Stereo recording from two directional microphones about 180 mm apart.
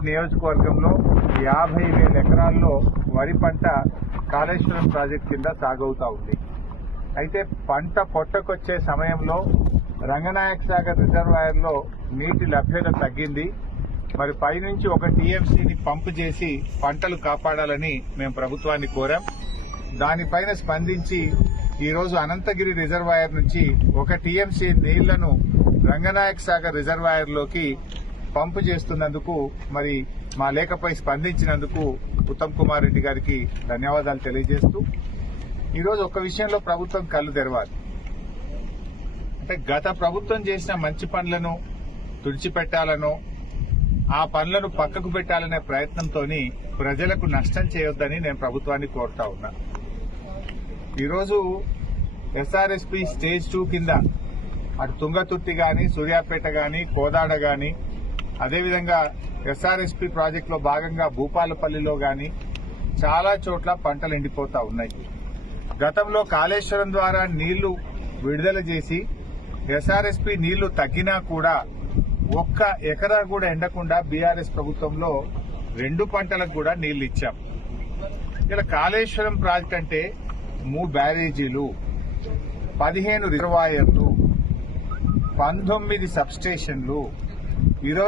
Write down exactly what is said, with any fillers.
నియోజకవర్గంలో యాభై వేల ఎకరాల్లో వరి పంట కాళేశ్వరం ప్రాజెక్టు కింద సాగవుతా ఉంది. అయితే పంట పొట్టకొచ్చే సమయంలో రంగనాయక సాగర్ రిజర్వాయర్ లో నీటి లభ్యత తగ్గింది. మరి పైనుంచి ఒక టీఎంసీని పంపు చేసి పంటలు కాపాడాలని మేము ప్రభుత్వాన్ని కోరాం. దానిపైన స్పందించి ఈరోజు అనంతగిరి రిజర్వాయర్ నుంచి ఒక టీఎంసీ నీళ్లను రంగనాయక సాగర్ రిజర్వాయర్ లోకి పంపు చేస్తున్నందుకు మరి మా లేఖపై స్పందించినందుకు ఉత్తమ్ కుమార్ రెడ్డి గారికి ధన్యవాదాలు తెలియజేస్తూ ఈరోజు ఒక విషయంలో ప్రభుత్వం కళ్ళు తెరవాలి. అంటే గత ప్రభుత్వం చేసిన మంచి పనులను తుడిచిపెట్టాలనో ఆ పనులను పక్కకు పెట్టాలనే ప్రయత్నంతో ప్రజలకు నష్టం చేయొద్దని నేను ప్రభుత్వాన్ని కోరుతా ఉన్నా. ఈరోజు ఎస్ఆర్ఎస్పీ స్టేజ్ టూ కింద అటు తుంగతుర్తి గాని, సూర్యాపేట గాని, కోదాడ గాని, అదేవిధంగా ఎస్ఆర్ఎస్పీ ప్రాజెక్టులో భాగంగా భూపాలపల్లిలో గాని చాలా చోట్ల పంటలు ఎండిపోతా ఉన్నాయి. గతంలో కాళేశ్వరం ద్వారా నీళ్లు విడుదల చేసి ఎస్ఆర్ఎస్పీ నీళ్లు తగ్గినా కూడా ఒక్క ఎకరా కూడా ఎండకుండా బీఆర్ఎస్ ప్రభుత్వంలో రెండు పంటలకు కూడా నీళ్లు ఇచ్చాం. ఇలా కాళేశ్వరం ప్రాజెక్ట్ అంటే మూడు బ్యారేజీలు, పదిహేను రిజర్వాయర్లు, పంతొమ్మిది సబ్ స్టేషన్లు,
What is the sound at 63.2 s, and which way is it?
A man's voice, 20° left (ahead or behind).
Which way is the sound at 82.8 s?
25° left (ahead or behind).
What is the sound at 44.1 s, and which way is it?
A man's voice, 20° left (ahead or behind).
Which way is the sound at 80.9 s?
20° left (ahead or behind).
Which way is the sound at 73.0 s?
20° left (ahead or behind).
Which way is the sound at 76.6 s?
10° left (ahead or behind).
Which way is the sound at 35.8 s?
25° left (ahead or behind).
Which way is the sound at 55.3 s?
20° left (ahead or behind).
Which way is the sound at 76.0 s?
20° left (ahead or behind).